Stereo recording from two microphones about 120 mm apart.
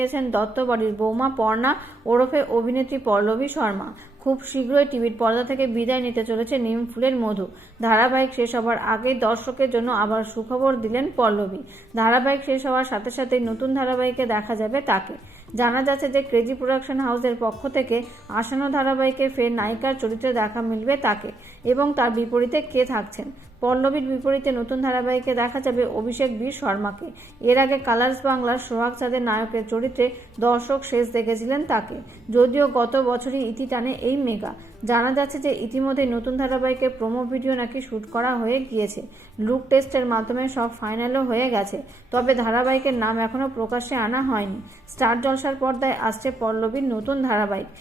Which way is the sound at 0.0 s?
15° right (ahead or behind).